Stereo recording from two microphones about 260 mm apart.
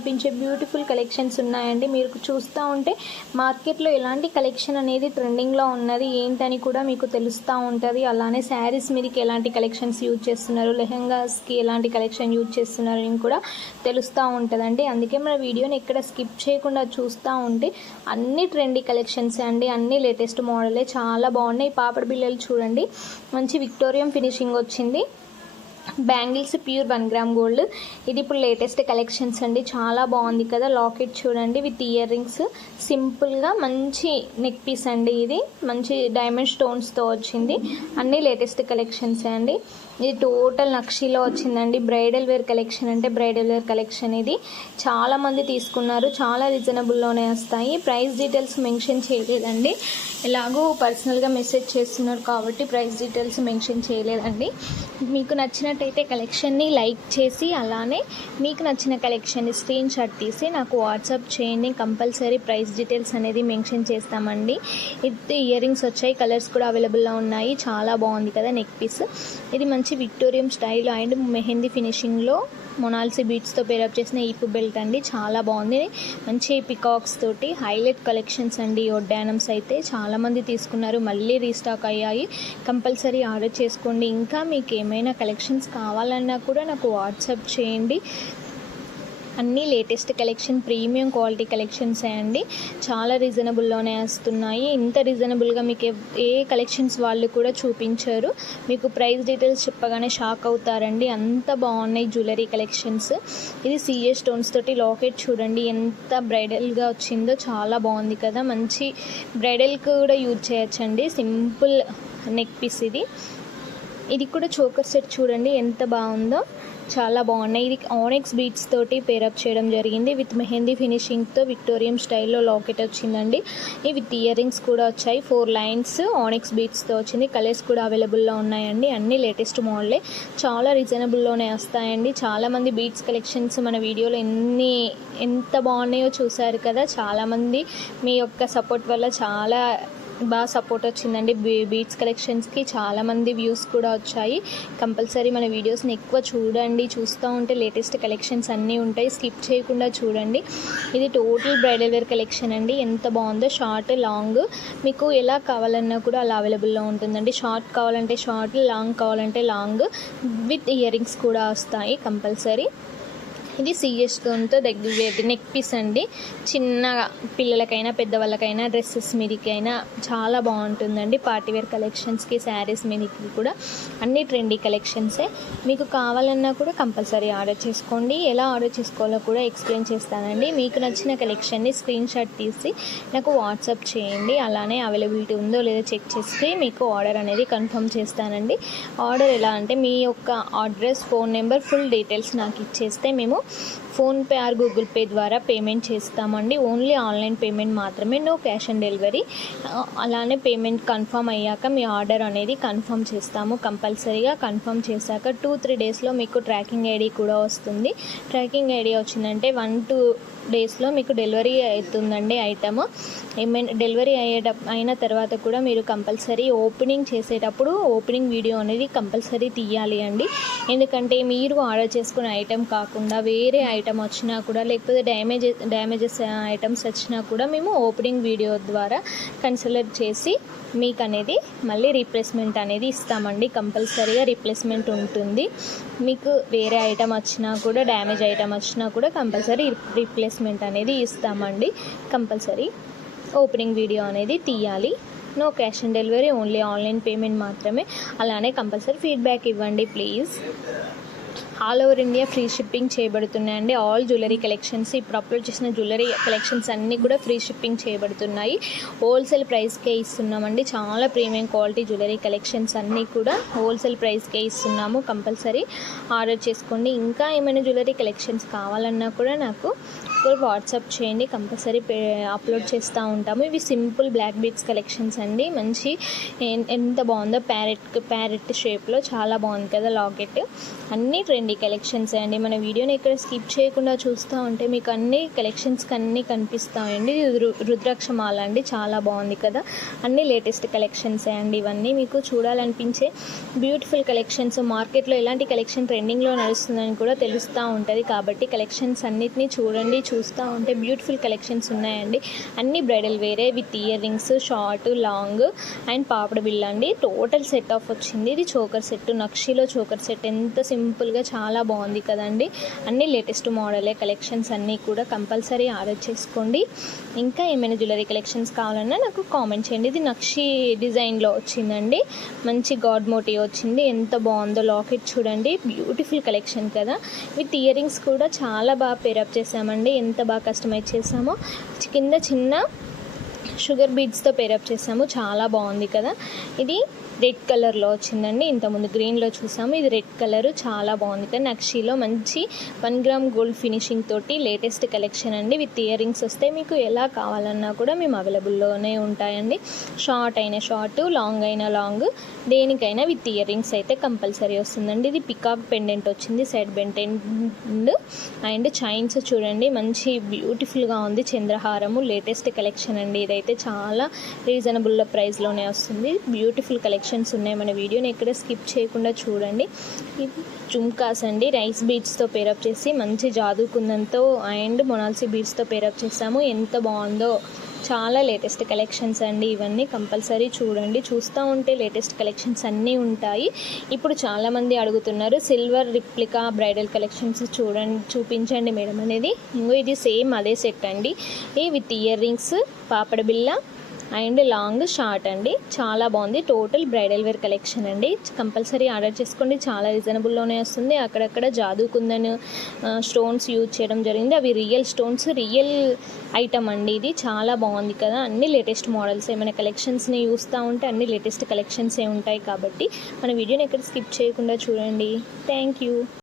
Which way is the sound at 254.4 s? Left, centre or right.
Centre.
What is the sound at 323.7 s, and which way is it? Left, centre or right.
A woman's voice, centre.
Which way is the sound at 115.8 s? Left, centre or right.
Centre.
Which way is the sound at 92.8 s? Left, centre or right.
Centre.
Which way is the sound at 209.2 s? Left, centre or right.
Centre.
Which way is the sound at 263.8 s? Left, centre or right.
Centre.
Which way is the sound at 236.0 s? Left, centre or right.
Centre.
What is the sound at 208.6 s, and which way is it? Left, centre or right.
A woman's voice, right.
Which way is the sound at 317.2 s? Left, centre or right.
Centre.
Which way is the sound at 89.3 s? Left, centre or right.
Centre.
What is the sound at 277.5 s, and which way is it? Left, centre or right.
A woman's voice, centre.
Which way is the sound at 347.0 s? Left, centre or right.
Centre.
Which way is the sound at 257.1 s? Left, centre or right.
Centre.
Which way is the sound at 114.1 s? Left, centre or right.
Centre.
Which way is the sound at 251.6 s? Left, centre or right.
Centre.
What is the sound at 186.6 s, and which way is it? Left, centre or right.
A woman's voice, centre.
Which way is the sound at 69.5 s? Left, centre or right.
Centre.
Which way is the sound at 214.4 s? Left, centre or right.
Centre.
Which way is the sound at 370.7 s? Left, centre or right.
Centre.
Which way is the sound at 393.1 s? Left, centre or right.
Centre.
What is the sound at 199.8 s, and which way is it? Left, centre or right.
A woman's voice, centre.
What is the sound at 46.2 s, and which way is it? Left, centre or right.
Speech, centre.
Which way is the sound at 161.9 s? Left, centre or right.
Centre.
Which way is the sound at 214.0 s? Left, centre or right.
Right.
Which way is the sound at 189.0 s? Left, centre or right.
Centre.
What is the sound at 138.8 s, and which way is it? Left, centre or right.
A woman's voice, centre.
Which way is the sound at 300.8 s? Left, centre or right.
Centre.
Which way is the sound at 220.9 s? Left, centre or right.
Centre.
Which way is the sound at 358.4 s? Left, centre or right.
Centre.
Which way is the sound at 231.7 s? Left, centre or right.
Centre.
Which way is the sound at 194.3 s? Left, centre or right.
Centre.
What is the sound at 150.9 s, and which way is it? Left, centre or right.
A woman's voice, centre.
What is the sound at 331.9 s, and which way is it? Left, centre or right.
A woman's voice, centre.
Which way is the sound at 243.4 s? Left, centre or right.
Centre.